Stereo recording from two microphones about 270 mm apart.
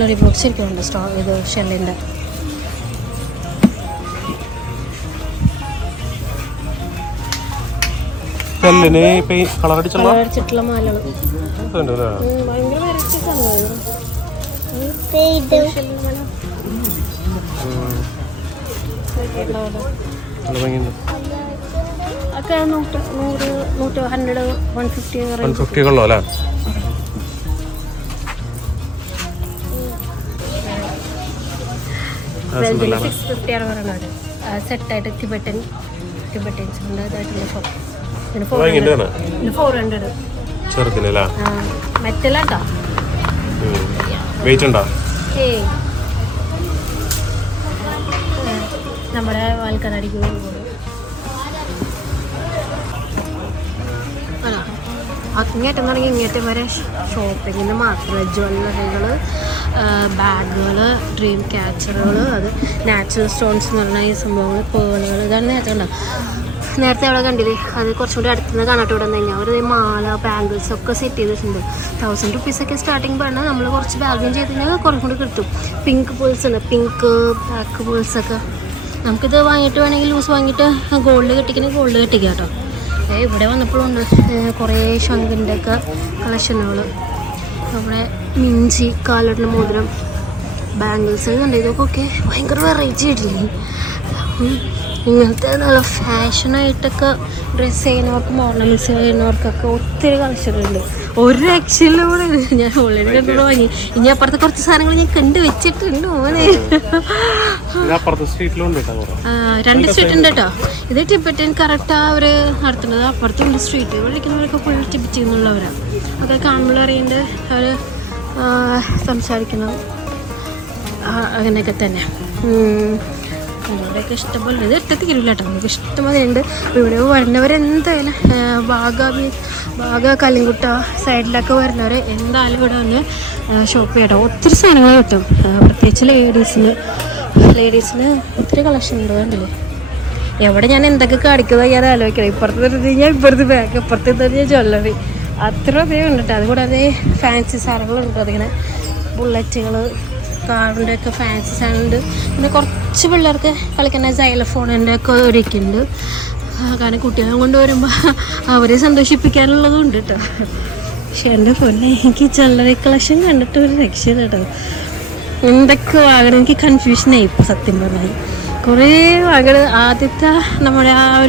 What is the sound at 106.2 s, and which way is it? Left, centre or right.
Speech, centre.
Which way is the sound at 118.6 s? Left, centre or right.
Centre.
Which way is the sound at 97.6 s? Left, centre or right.
Centre.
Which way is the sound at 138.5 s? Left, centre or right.
Centre.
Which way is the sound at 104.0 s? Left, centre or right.
Centre.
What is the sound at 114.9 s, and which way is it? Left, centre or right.
Speech, right.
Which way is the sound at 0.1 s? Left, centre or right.
Centre.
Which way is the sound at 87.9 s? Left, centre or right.
Centre.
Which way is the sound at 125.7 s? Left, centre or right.
Centre.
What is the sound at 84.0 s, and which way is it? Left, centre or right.
Speech, centre.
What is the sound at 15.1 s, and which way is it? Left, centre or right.
Child singing, right.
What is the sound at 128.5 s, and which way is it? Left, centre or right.
Speech, centre.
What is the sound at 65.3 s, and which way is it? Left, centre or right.
Speech, centre.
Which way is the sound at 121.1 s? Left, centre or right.
Centre.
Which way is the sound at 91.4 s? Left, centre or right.
Centre.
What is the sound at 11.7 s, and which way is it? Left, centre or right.
A woman's voice, centre.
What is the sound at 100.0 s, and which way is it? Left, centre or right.
Speech, centre.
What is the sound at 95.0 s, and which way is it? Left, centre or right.
Speech, centre.